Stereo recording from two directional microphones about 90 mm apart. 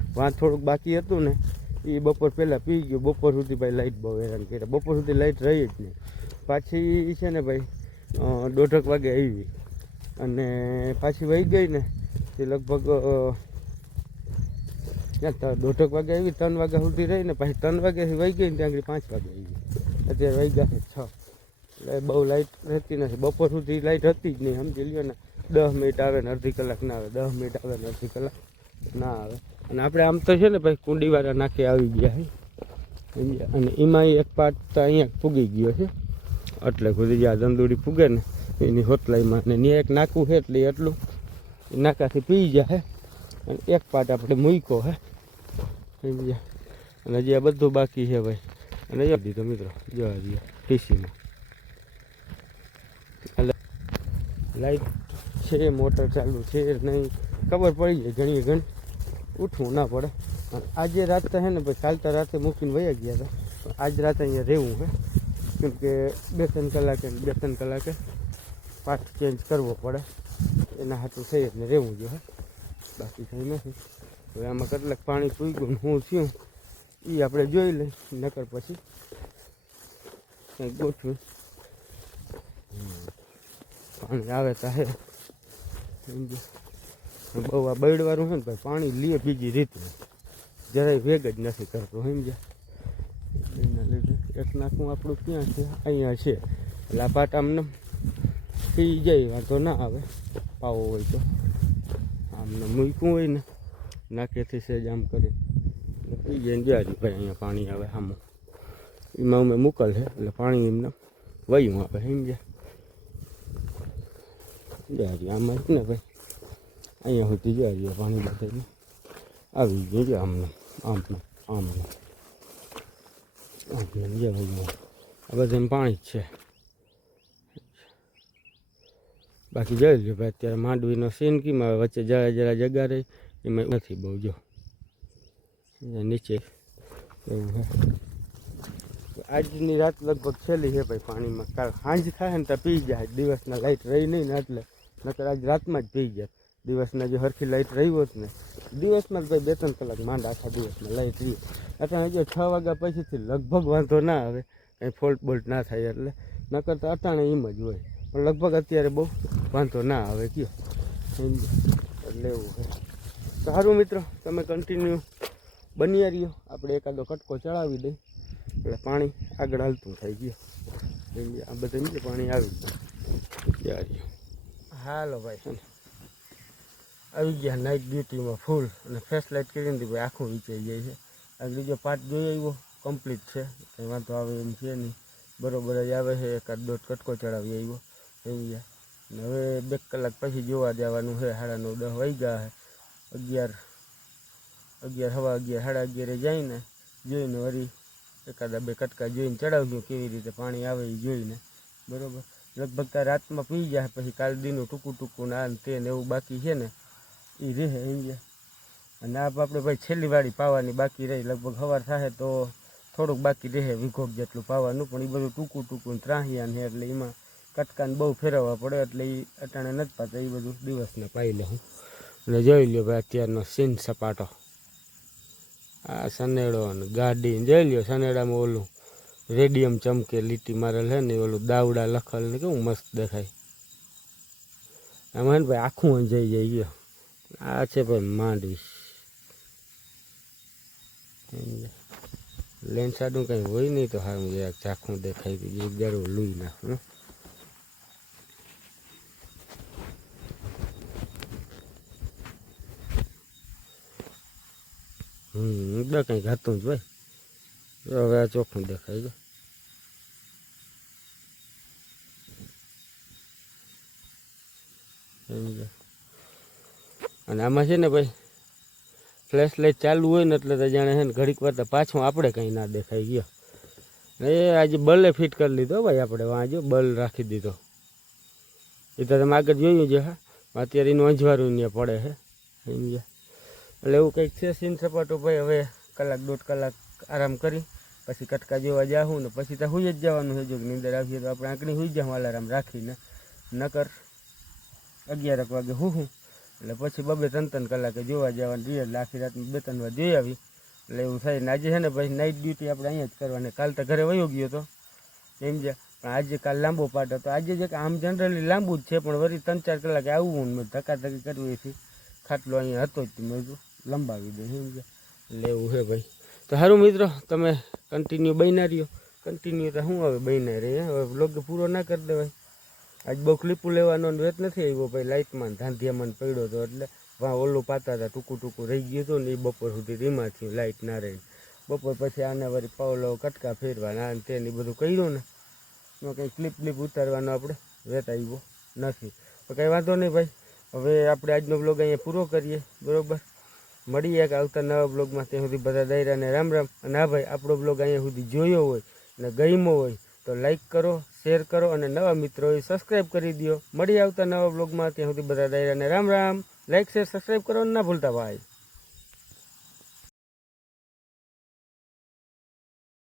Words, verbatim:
વાં થોડુંક બાકી હતું ને એ બપોર પહેલાં પી ગયું. બપોર સુધી ભાઈ લાઇટ બહુ હેરાન કર્યા. બપોર સુધી લાઇટ રહી જ નહીં. પાછી છે ને ભાઈ દોઢક વાગે આવી અને પાછી વહી ગઈ ને તે લગભગ દોઢક વાગે આવી, ત્રણ વાગ્યા સુધી રહી ને પાછી ત્રણ વાગ્યાથી વહી ગઈ ને ત્યાં આગળ પાંચ વાગે આવી. અત્યારે વહી ગયા છે છ. એટલે બહુ લાઇટ રહેતી નથી. બપોર સુધી લાઇટ હતી જ નહીં, સમજી લ્યો ને. દસ મિનિટ આવે ને અડધી કલાક ના આવે, દસ મિનિટ આવે ને અડધી કલાક ના આવે. અને આપણે આમ તો છે ને ભાઈ કુંડીવાળા નાખે આવી ગયા છે અને એમાં એક પાર્ટ તો અહીંયા પૂગી ગયો છે. એટલે ખુદી જ્યાં દંદુડી પૂગે ને એની હોતલાઈમાં ને ત્યાં એક નાકું છે એટલે એટલું નાકાથી પી જાય. અને એક પાર્ટ આપણે મૂક્યો હે સમજ્યા. અને હજી આ બધું બાકી છે ભાઈ. અને જો દીધો મિત્રો જોવા જઈએ ટીસીમાં લાઈટ છે, મોટર ચાલુ છે નહીં ખબર પડી જાય ઘણી ઘણી, ઉઠવું ના પડે. આજે રાત તો હે ને ભાઈ કાલતા રાતે મૂકીને વયા ગયા હતા. આજ રાતે અહીંયા રહેવું છે કેમ કે બે ત્રણ કલાકે બે ત્રણ કલાકે પાર્ટ ચેન્જ કરવો પડે. એના હાથું થઈ એટલે રહેવું જોઈએ, બાકી થઈ નથી. હવે આમાં કેટલાક પાણી પી ગયું હું થયું એ આપણે જોઈ લઈ, નકર પછી કંઈક ગોઠવું. પાણી આવે તો હે બહુ આ બળવાળું છે ને ભાઈ, પાણી લે બીજી રીતે જરાય વેગ જ નથી કરતો સમજ્યા. એના લીધે એક નાખું આપણું ક્યાં છે? અહીંયા છે. એટલે આ પાટ આમને પી જાય વાંધો ના આવે, પાવો હોય તો. આમને મૂક્યું હોય ને નાકેથી સેજ આમ કરી પી જાય ગયા ભાઈ. અહીંયા પાણી આવે આમાં, એમાં અમે મોકલ છે એટલે પાણી એમને વયું આવે સમજ્યા. જારી આમાં જ ને ભાઈ અહીંયા સુધી જારી પાણી બધાને આવી ગયું છે. આમને આમ આમને આમને જે ભાઈ આ બધાને પાણી જ છે. બાકી જોઈ લ્યો ભાઈ અત્યારે માંડવીનો સીન કેમ આવે, વચ્ચે જરા જરા જગા રહી એમાં નથી બહુ. જો નીચે એવું છે. આજની રાત લગભગ છેલ્લી છે ભાઈ પાણીમાં. કાલ સાંજ થાય ને તો પી જાય. દિવસના લાઇટ રહી નહીં ને એટલે નકર આજ રાતમાં જ પી જાય. દિવસના જો સરખી લાઇટ રહી હોત ને દિવસમાં જ ભાઈ બે ત્રણ કલાક માંડ આખા દિવસમાં લાઇટ રહી. અત્યારે જો છ વાગ્યા પછીથી લગભગ વાંધો ના આવે, કંઈ ફોલ્ટ બોલ્ટ ના થાય એટલે. નકર તો અટાણે એમ જ હોય પણ લગભગ અત્યારે બહુ વાંધો ના આવે કયો એટલે એવું છે. સારું મિત્રો તમે કન્ટિન્યુ બની રહ્યો, આપણે એકાદો કટકો ચડાવી દઈ એટલે પાણી આગળ હાલતું થઈ ગયું. આ બધા પાણી આવી ગયું. હાલો ભાઈ આવી ગયા નાઇટ ડ્યુટીમાં ફૂલ અને ફ્લેશ લાઇટ કરીને ભાઈ આખું વિચાઈ જાય છે. આ બીજો પાર્ટ જોઈ આવ્યો કમ્પ્લીટ છે, કંઈ વાંધો આવે એમ છે નહીં, બરોબર જ આવે છે. એકાદ દોઢ કટકો ચડાવી આવ્યો એમ ગયા. ને હવે બે કલાક પછી જોવા જવાનું છે. સાડા નવ દસ વાગી ગયા છે, અગિયાર અગિયાર સવા અગિયાર સાડા અગિયારે જઈને જોઈને વળી એકાદા બે કટકા જોઈને ચડાવજો કેવી રીતે પાણી આવે એ જોઈને બરાબર. લગભગ ત્યાં રાતમાં પી જાય પછી કાલ દીનું ટૂંકું ટૂંકું ને આ તે ને એવું બાકી છે ને એ રહે અહીંયા. અને આ આપણે ભાઈ છેલ્લી વાળી પાવાની બાકી રહી, લગભગ સવાર થાય તો થોડુંક બાકી રહે વીઘોક જેટલું પાવાનું, પણ એ બધું ટૂંકું ટૂંકું ત્રાહિયા ને એટલે એમાં કટકાને બહુ ફેરવવા પડે એટલે એ અટાણે નથી પાતા, એ બધું દિવસને પાઈ લઉં. અને જોઈ લ્યો ભાઈ અત્યારનો સીન સપાટો, આ સનેડો ને ગાડી જોઈ લ્યો. સનેડામાં ઓલું રેડિયમ ચમકે લીટી મારેલ છે ને ઓલું દાવડા લખેલ ને કેવું મસ્ત દેખાય. આમાં ભાઈ આખું અંજાઈ જાય ગયો. આ છે ભાઈ માંડવી, લેન્સ આડું કંઈ હોય નહીં તો સારું જરાક ઝાખું દેખાય કે એક દાડો લૂઈ નાખું. હમ બધા કંઈ ઘાતું જ ભાઈ. હવે આ ચોખ્ખું દેખાય છે. અને આમાં છે ને ભાઈ ફ્લેશ લાઇટ ચાલુ હોય ને એટલે તો જાણે છે ને ઘડીક વાર તો પાછું આપણે કંઈ ના દેખાઈ ગયો. એ આજે બલ્લે ફિટ કરી લીધો ભાઈ આપણે, વાં જો બલ્બ રાખી દીધો. એ તો તમે આગળ જોયું છે. હા અત્યારે એનું અંજવારું ત્યાં પડે છે સમજ્યા. એટલે એવું કંઈક છે સીન સપાટો ભાઈ. હવે કલાક દોઢ કલાક આરામ કરી પછી કટકા જોવા જાઉં ને પછી તો સુઈ જ જવાનું છે. જો નીંદર આવીએ તો આપણે આંકડી સુઈ જાઉં અલાર્મ રાખીને, નકર અગિયારક વાગે હું હું એટલે પછી બબે ત્રણ ત્રણ કલાકે જોવા જવાનું જોઈએ. એટલે આખી રાતમાં બે ત્રણ વાર જોઈ આવી એટલે એવું થાય ને. આજે છે ને ભાઈ નાઇટ ડ્યુટી આપણે અહીંયા જ કરવાની. કાલ તો ઘરે વયો ગયો હતો સમજ્યા, પણ આજે કાલ લાંબો પાટ હતો. આજે જે આમ જનરલી લાંબુ જ છે પણ વળી ત્રણ ચાર કલાકે આવવું ને ધક્કાધક્કી કરવી છે. ખાટલો અહીંયા હતો જ મેં કીધું લંબાવી દે સમજ્યા. એટલે એવું છે ભાઈ. તો સારું મિત્રો તમે કન્ટિન્યુ બન્યા રહ્યો. કન્ટિન્યુ તો શું હવે બન્યા રહે. હવે બ્લોગ પૂરો ના કરી દેવાય. આજ બહુ ક્લિપું લેવાનો વેત નથી આવ્યો ભાઈ. લાઇટમાં ધાંધિયામાં પડ્યો હતો એટલે વાં ઓલું પાતા હતા ટૂંકું ટૂંકું રહી ગયું હતું ને એ બપોર સુધી રીમાં થયું લાઇટ ના રહીને. બપોર પછી આને વળી પાવલો કટકા ફેરવાના અને તેને બધું કર્યું ને એમાં કંઈ ક્લિપ ક્લિપ ઉતારવાનો આપણે વેત આવ્યો નથી. તો કંઈ વાંધો નહીં ભાઈ. હવે આપણે આજનો બ્લોગ અહીંયા પૂરો કરીએ બરાબર. મળીએ એક આવતા નવા બ્લોગમાં. ત્યાં સુધી બધા દાયરાને રામ રામ. અને હા ભાઈ આપણો બ્લોગ અહીંયા સુધી જોયો હોય ને ગમ્યો હોય તો લાઈક કરો, શેર કરો અને નવા મિત્રો હોય સબસ્ક્રાઈબ કરી દો. મળી આવતા નવા બ્લોગમાં. ત્યાં સુધી બધા દાયરાને Ram Ram. Like share subscribe કરો ના ભૂલતા ભાઈ.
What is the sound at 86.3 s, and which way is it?
Speech, 30° left (ahead or behind).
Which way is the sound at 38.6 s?
45° right (ahead or behind).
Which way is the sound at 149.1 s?
40° left (ahead or behind).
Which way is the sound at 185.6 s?
30° left (ahead or behind).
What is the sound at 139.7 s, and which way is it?
Speech, 50° left (ahead or behind).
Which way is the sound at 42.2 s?
50° right (ahead or behind).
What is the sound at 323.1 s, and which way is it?
Cricket, 30° left (ahead or behind).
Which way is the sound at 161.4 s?
40° left (ahead or behind).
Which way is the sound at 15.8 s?
50° left (ahead or behind).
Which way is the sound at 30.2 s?
Centre (ahead or behind).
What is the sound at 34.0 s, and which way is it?
Speech, 45° right (ahead or behind).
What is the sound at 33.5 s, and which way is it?
Speech, 60° right (ahead or behind).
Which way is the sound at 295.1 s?
25° left (ahead or behind).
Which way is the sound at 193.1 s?
35° left (ahead or behind).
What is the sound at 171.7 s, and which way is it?
Speech, 45° left (ahead or behind).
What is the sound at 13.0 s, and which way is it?
Speech, 55° left (ahead or behind).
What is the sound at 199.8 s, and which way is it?
Speech, 25° left (ahead or behind).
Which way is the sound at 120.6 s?
40° right (ahead or behind).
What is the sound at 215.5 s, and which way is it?
Speech, 15° left (ahead or behind).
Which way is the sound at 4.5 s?
40° left (ahead or behind).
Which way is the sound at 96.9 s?
30° left (ahead or behind).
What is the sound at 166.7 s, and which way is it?
Speech, 60° left (ahead or behind).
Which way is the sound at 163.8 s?
30° left (ahead or behind).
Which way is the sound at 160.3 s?
40° left (ahead or behind).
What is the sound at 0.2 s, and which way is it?
Speech, 35° left (ahead or behind).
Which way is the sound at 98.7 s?
65° left (ahead or behind).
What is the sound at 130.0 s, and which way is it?
Speech, centre (ahead or behind).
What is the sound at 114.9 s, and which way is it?
Speech, 85° right.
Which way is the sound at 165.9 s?
45° left (ahead or behind).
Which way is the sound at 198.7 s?
20° left (ahead or behind).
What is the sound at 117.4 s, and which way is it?
Speech, 60° right (ahead or behind).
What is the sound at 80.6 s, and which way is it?
Speech, 30° left (ahead or behind).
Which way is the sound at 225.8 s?
Centre (ahead or behind).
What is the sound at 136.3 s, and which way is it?
Speech, 10° right (ahead or behind).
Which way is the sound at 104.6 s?
35° left (ahead or behind).